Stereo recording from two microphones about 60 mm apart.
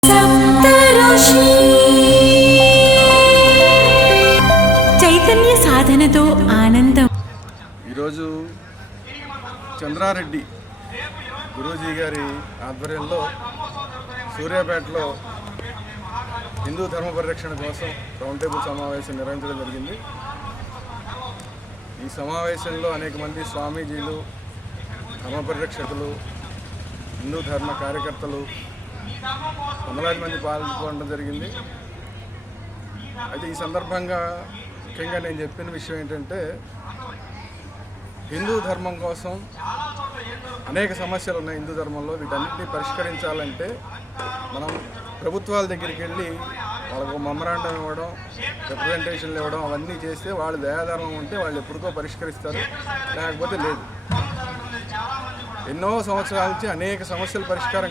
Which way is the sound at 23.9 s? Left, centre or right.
Left.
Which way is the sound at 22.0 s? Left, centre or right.
Centre.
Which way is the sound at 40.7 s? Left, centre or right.
Centre.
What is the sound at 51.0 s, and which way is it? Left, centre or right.
Speech, left.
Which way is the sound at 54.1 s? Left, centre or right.
Centre.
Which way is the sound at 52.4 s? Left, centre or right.
Left.